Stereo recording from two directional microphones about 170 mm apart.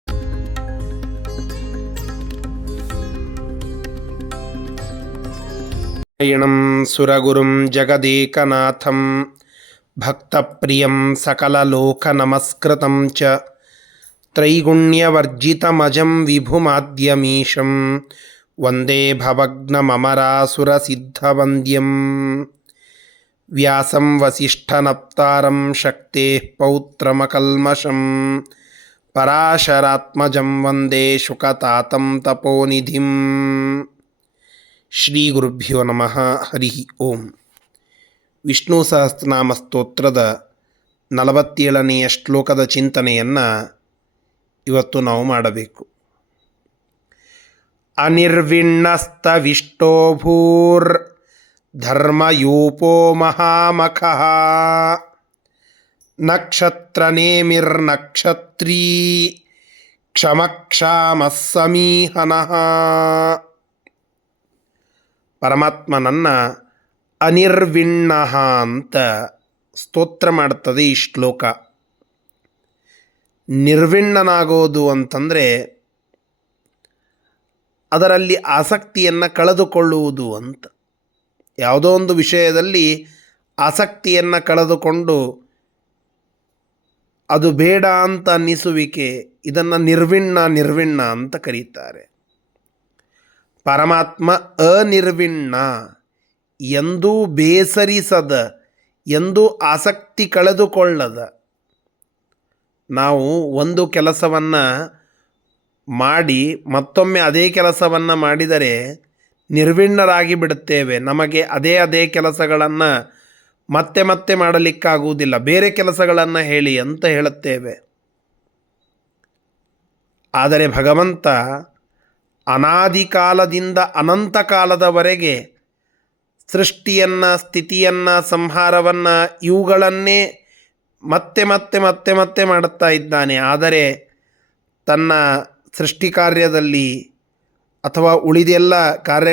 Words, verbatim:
సురగురుం జగదేకనాథం భక్తప్రియం సకలలోకనమస్కృతం చ త్రైగుణ్యవర్జితమజం విభుమాద్యమీశం వందే భవగ్నమమరాసురసిద్ధవంద్యం వ్యాసం వసిష్ఠనప్తారం శక్తేః పౌత్రమకల్మషం పరాశరాత్మజం వందే శుకతాతం తపోనిధిం. ಶ್ರೀ ಗುರುಭ್ಯೋ ನಮಃ. ಹರಿ ಓಂ. ವಿಷ್ಣು ಸಹಸ್ರನಾಮ ಸ್ತೋತ್ರದ ನಲವತ್ತೇಳನೆಯ ಶ್ಲೋಕದ ಚಿಂತನೆಯನ್ನು ಇವತ್ತು ನಾವು ಮಾಡಬೇಕು. ಅನಿರ್ವಿಣ್ಣಸ್ತವಿಷ್ಟೋ ಭೂರ್ ಧರ್ಮಯೂಪೋ ಮಹಾಮಖಃ ನಕ್ಷತ್ರನೇಮಿರ್ನಕ್ಷತ್ರೀ ಕ್ಷಮಕ್ಷಾಮಃ ಸಮೀಹನಃ. ಪರಮಾತ್ಮನನ್ನು ಅನಿರ್ವಿಣ್ಣ ಅಂತ ಸ್ತೋತ್ರ ಮಾಡ್ತದೆ ಈ ಶ್ಲೋಕ. ನಿರ್ವಿಣ್ಣನಾಗೋದು ಅಂತಂದರೆ ಅದರಲ್ಲಿ ಆಸಕ್ತಿಯನ್ನು ಕಳೆದುಕೊಳ್ಳುವುದು ಅಂತ. ಯಾವುದೋ ಒಂದು ವಿಷಯದಲ್ಲಿ ಆಸಕ್ತಿಯನ್ನು ಕಳೆದುಕೊಂಡು ಅದು ಬೇಡ ಅಂತ ಅನ್ನಿಸುವಿಕೆ, ಇದನ್ನು ನಿರ್ವಿಣ್ಣ ನಿರ್ವಿಣ್ಣ ಅಂತ ಕರೀತಾರೆ. ಪರಮಾತ್ಮ ಅನಿರ್ವಿಣ್ಣ, ಎಂದೂ ಬೇಸರಿಸದ, ಎಂದೂ ಆಸಕ್ತಿ ಕಳೆದುಕೊಳ್ಳದ. ನಾವು ಒಂದು ಕೆಲಸವನ್ನು ಮಾಡಿ ಮತ್ತೊಮ್ಮೆ ಅದೇ ಕೆಲಸವನ್ನು ಮಾಡಿದರೆ ನಿರ್ವಿಣ್ಣರಾಗಿ ಬಿಡುತ್ತೇವೆ. ನಮಗೆ ಅದೇ ಅದೇ ಕೆಲಸಗಳನ್ನು ಮತ್ತೆ ಮತ್ತೆ ಮಾಡಲಿಕ್ಕಾಗುವುದಿಲ್ಲ. ಬೇರೆ ಕೆಲಸಗಳನ್ನು ಹೇಳಿ ಅಂತ ಹೇಳುತ್ತೇವೆ. ಆದರೆ ಭಗವಂತ ಅನಾದಿ ಕಾಲದಿಂದ ಅನಂತ ಕಾಲದವರೆಗೆ ಸೃಷ್ಟಿಯನ್ನು, ಸ್ಥಿತಿಯನ್ನು, ಸಂಹಾರವನ್ನು ಇವುಗಳನ್ನೇ ಮತ್ತೆ ಮತ್ತೆ ಮತ್ತೆ ಮತ್ತೆ ಮಾಡುತ್ತಾ ಇದ್ದಾನೆ. ಆದರೆ ತನ್ನ ಸೃಷ್ಟಿ ಕಾರ್ಯದಲ್ಲಿ ಅಥವಾ ಉಳಿದೆಲ್ಲ ಕಾರ್ಯ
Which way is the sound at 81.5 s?
20° right (ahead or behind).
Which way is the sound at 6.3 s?
20° right (ahead or behind).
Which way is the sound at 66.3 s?
15° right (ahead or behind).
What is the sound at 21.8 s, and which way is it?
Speech, 10° right (ahead or behind).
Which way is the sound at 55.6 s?
25° right (ahead or behind).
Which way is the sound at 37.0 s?
10° right (ahead or behind).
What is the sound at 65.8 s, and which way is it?
A man's voice, 15° right (ahead or behind).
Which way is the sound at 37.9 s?
30° right (ahead or behind).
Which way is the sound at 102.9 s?
15° right (ahead or behind).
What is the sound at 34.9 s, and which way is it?
Speech, 25° right (ahead or behind).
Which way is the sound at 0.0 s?
Centre (ahead or behind).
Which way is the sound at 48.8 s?
15° right (ahead or behind).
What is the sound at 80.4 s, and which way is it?
Speech, 5° right (ahead or behind).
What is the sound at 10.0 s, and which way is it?
Speech, 25° right (ahead or behind).